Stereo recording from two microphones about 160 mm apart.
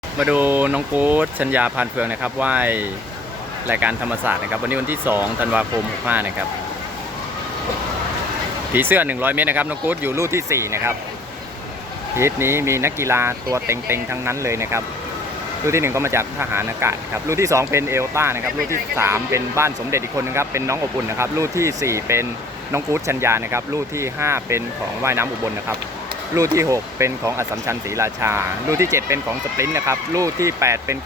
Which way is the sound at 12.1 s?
15° right (ahead or behind).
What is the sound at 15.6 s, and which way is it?
Speech, 15° right (ahead or behind).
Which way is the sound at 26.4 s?
20° right (ahead or behind).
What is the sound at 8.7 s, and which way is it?
Speech, 10° right (ahead or behind).